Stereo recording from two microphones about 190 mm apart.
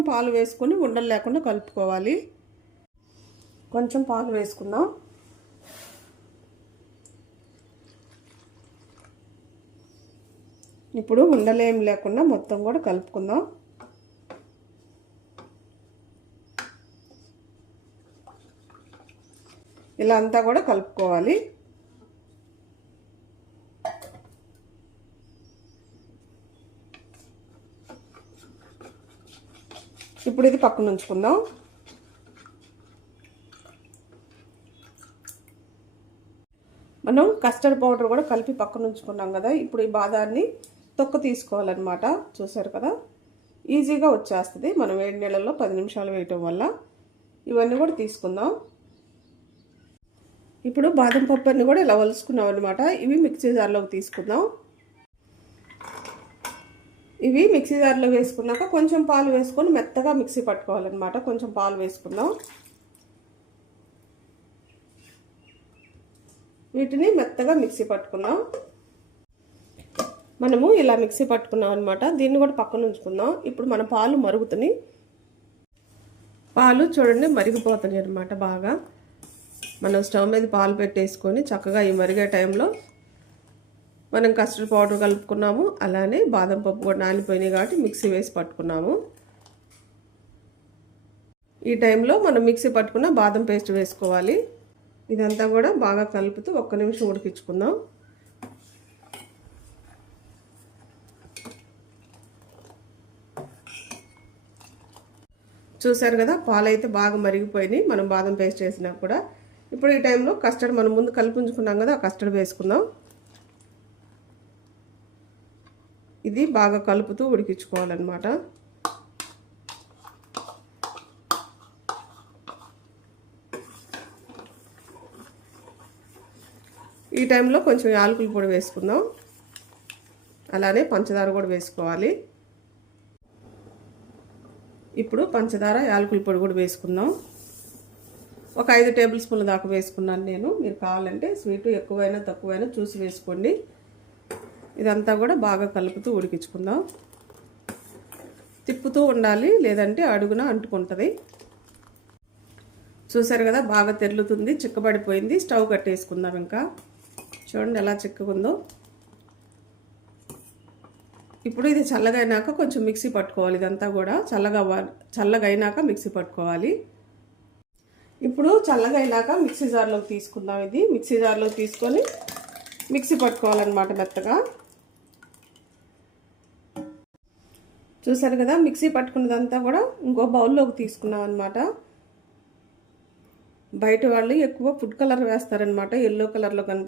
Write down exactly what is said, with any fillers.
పాలు వేసుకొని ఉండలు లేకుండా కలుపుకోవాలి. కొంచెం పాలు వేసుకుందాం. ఇప్పుడు ఉండలేం లేకుండా మొత్తం కూడా కలుపుకుందాం. ఇలా అంతా కూడా కలుపుకోవాలి. ఇప్పుడు ఇది పక్కన ఉంచుకుందాం. మనం కస్టర్డ్ పౌడర్ కూడా కలిపి పక్కన ఉంచుకున్నాం కదా. ఇప్పుడు ఈ బాదాన్ని తొక్క తీసుకోవాలన్నమాట. చూసారు కదా, ఈజీగా వచ్చేస్తుంది మనం వేడి నీళ్ళల్లో పది నిమిషాలు వేయటం వల్ల. ఇవన్నీ కూడా తీసుకుందాం. ఇప్పుడు బాదం పప్పుని కూడా ఇలా వలుసుకున్నాం అనమాట. ఇవి మిక్సీ జార్లోకి తీసుకుందాం. ఇవి మిక్సీ జార్లో వేసుకున్నాక కొంచెం పాలు వేసుకొని మెత్తగా మిక్సీ పట్టుకోవాలన్నమాట. కొంచెం పాలు వేసుకుందాం. వీటిని మెత్తగా మిక్సీ పట్టుకుందాం. మనము ఇలా మిక్సీ పట్టుకున్నాం అనమాట. దీన్ని కూడా పక్కన ఉంచుకుందాం. ఇప్పుడు మన పాలు మరుగుతున్నాయి. పాలు చూడండి మరిగిపోతున్నాయి అనమాట బాగా. మనం స్టవ్ మీద పాలు పెట్టేసుకొని చక్కగా ఈ మరిగే టైంలో మనం కస్టర్డ్ పౌడర్ కలుపుకున్నాము. అలానే బాదం పప్పు కూడా నానిపోయినాయి కాబట్టి మిక్సీ వేసి పట్టుకున్నాము. ఈ టైంలో మనం మిక్సీ పట్టుకున్న బాదం పేస్ట్ వేసుకోవాలి. ఇదంతా కూడా బాగా కలుపుతూ ఒక్క నిమిషం ఉడికించుకుందాం. చూసారు కదా, పాలు అయితే బాగా మరిగిపోయినాయి మనం బాదం పేస్ట్ వేసినా కూడా. ఇప్పుడు ఈ టైంలో కస్టర్డ్ మనం ముందు కలుపుంచుకున్నాం కదా, ఆ కస్టర్డ్ వేసుకుందాం. ఇది బాగా కలుపుతూ ఉడికించుకోవాలన్నమాట. ఈ టైంలో కొంచెం యాలకుల పొడి వేసుకుందాం. అలానే పంచదార కూడా వేసుకోవాలి. ఇప్పుడు పంచదార యాలకుల పొడి కూడా వేసుకుందాం. ఒక ఐదు టేబుల్ స్పూన్ల దాకా వేసుకున్నాను నేను. మీరు కావాలంటే స్వీట్ ఎక్కువైనా తక్కువైనా చూసి వేసుకోండి. ఇదంతా కూడా బాగా కలుపుతూ ఉడికించుకుందాం. తిప్పుతూ ఉండాలి, లేదంటే అడుగున అంటుకుంటుంది. చూసారు కదా, బాగా తెరులుతుంది, చిక్కబడిపోయింది. స్టవ్ కట్టేసుకుందాం. ఇంకా చూడండి ఎలా చిక్కకుందో. ఇప్పుడు ఇది చల్లగా అయినాక కొంచెం మిక్సీ పట్టుకోవాలి. ఇదంతా కూడా చల్లగా చల్లగా అయినాక మిక్సీ పట్టుకోవాలి. ఇప్పుడు చల్లగా అయినాక మిక్సీ జార్లోకి తీసుకుందాం. ఇది మిక్సీ జార్లోకి తీసుకొని మిక్సీ పట్టుకోవాలన్నమాట మెత్తగా. చూసారు కదా, మిక్సీ పట్టుకున్నదంతా కూడా ఇంకో బౌల్లోకి తీసుకున్నాం అనమాట. బయట వాళ్ళు ఎక్కువ ఫుడ్ కలర్ వేస్తారనమాట, ఎల్లో కలర్లో కనుక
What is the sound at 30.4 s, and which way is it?
Speech, 35° right (ahead or behind).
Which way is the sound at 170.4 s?
45° right (ahead or behind).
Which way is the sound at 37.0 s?
30° right (ahead or behind).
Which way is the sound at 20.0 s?
45° right (ahead or behind).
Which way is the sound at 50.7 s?
45° right (ahead or behind).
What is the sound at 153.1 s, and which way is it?
Speech, 55° right (ahead or behind).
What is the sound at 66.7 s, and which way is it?
Speech, 50° right (ahead or behind).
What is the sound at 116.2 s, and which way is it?
Speech, 65° right (ahead or behind).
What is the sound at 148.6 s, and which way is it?
Speech, 60° right (ahead or behind).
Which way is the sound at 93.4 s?
55° right (ahead or behind).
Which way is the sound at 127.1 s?
55° right (ahead or behind).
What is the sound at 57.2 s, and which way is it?
Speech, 45° right (ahead or behind).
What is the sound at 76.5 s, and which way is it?
Speech, 60° right (ahead or behind).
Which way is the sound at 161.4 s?
65° right (ahead or behind).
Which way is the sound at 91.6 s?
50° right (ahead or behind).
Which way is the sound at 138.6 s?
60° right (ahead or behind).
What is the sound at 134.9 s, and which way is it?
Speech, 65° right (ahead or behind).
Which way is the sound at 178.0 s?
45° right (ahead or behind).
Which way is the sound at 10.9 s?
50° right (ahead or behind).